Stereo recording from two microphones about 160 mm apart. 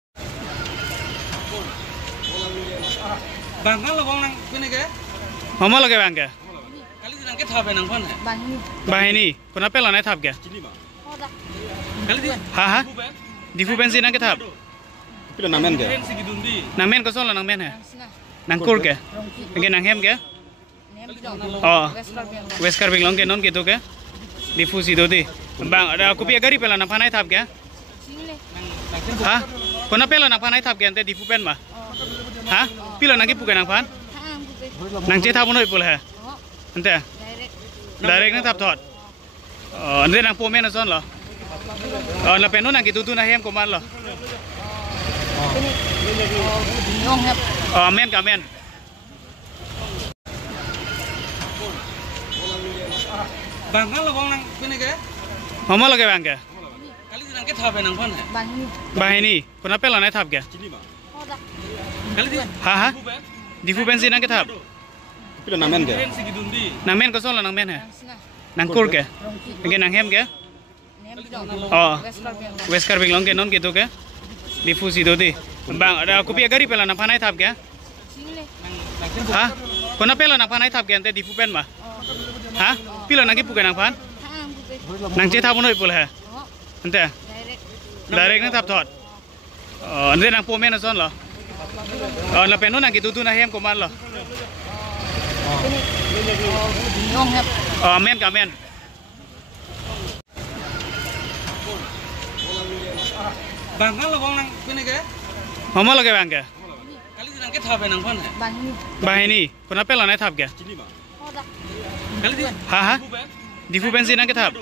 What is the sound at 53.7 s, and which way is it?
Speech, 65° left (ahead or behind).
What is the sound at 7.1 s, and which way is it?
Speech, 55° left (ahead or behind).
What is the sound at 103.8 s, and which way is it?
Speech, 65° left (ahead or behind).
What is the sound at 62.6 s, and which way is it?
A man's voice, 15° left (ahead or behind).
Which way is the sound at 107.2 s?
55° left (ahead or behind).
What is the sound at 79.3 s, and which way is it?
Speech, 15° left (ahead or behind).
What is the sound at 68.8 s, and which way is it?
Speech, 5° left (ahead or behind).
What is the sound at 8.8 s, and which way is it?
Speech, 5° left (ahead or behind).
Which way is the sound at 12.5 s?
15° left (ahead or behind).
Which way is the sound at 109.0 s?
10° left (ahead or behind).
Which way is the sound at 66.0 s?
30° right (ahead or behind).